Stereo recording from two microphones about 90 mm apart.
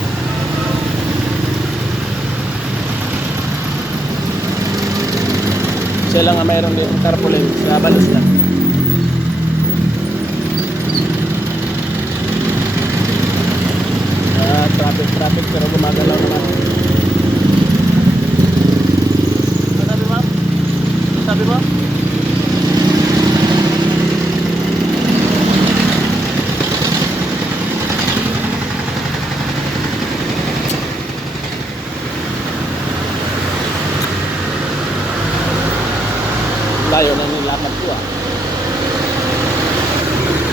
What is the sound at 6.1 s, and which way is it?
Speech, 35° left (ahead or behind).